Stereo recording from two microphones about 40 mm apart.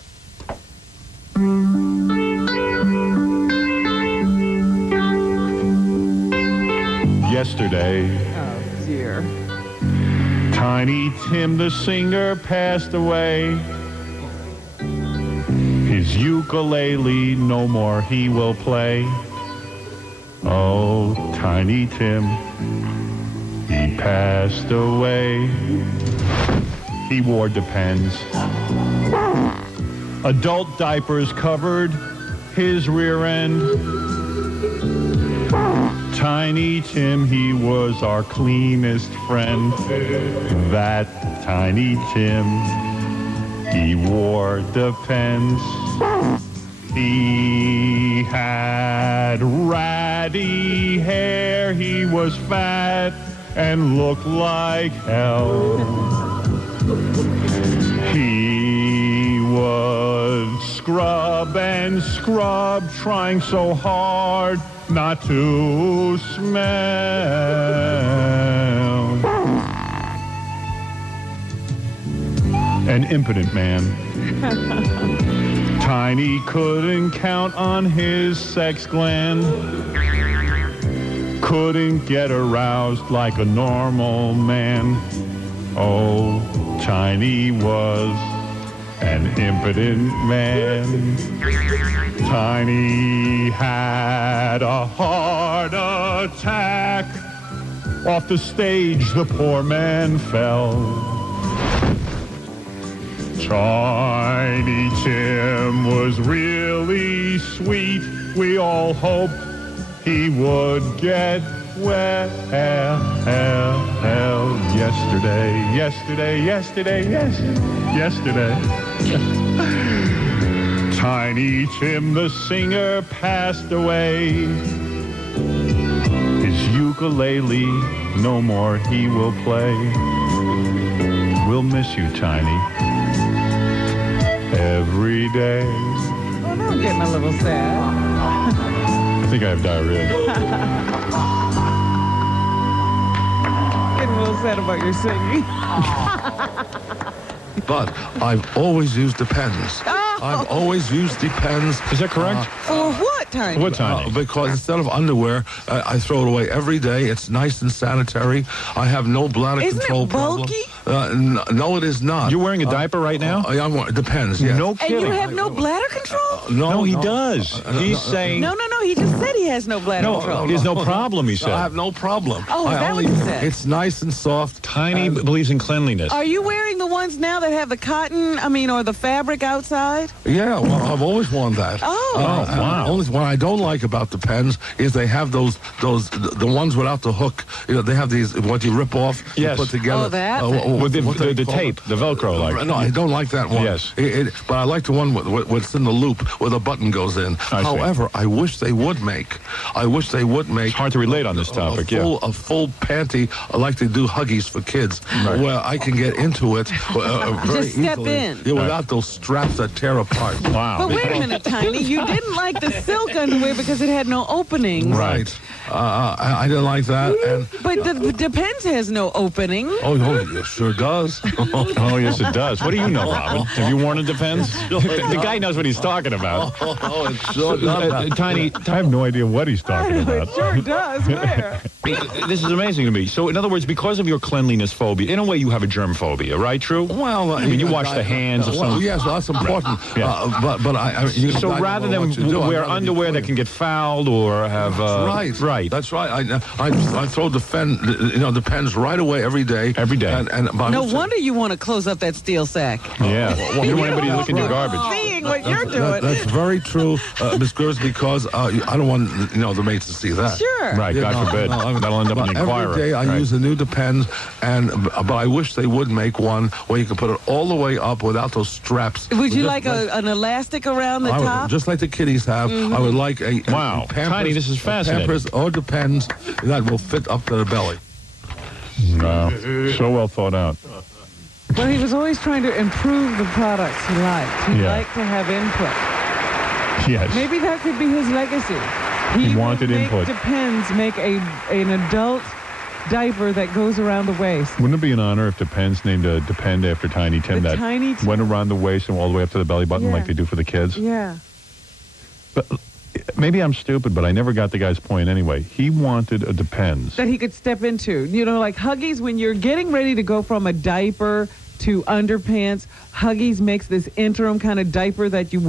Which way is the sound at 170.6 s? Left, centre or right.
Left.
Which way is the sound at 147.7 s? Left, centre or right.
Left.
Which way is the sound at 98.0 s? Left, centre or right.
Left.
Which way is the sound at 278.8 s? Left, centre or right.
Left.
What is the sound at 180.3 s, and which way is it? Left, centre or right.
Speech, left.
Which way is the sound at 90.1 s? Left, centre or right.
Left.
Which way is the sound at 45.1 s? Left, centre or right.
Left.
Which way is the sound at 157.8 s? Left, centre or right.
Left.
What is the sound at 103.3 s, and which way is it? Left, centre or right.
Music, left.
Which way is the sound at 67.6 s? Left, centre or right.
Left.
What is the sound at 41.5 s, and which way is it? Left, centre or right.
Speech, left.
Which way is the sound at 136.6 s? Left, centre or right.
Left.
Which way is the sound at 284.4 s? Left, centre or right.
Left.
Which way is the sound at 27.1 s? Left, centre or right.
Left.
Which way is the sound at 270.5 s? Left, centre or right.
Left.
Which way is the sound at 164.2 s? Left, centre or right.
Left.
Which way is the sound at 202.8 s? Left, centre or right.
Left.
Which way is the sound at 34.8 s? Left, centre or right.
Left.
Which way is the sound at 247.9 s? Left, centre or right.
Left.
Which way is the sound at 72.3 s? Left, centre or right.
Left.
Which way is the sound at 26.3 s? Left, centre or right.
Left.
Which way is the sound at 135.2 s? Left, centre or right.
Left.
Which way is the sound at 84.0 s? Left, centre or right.
Left.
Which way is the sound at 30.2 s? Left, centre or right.
Left.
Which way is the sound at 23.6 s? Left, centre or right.
Left.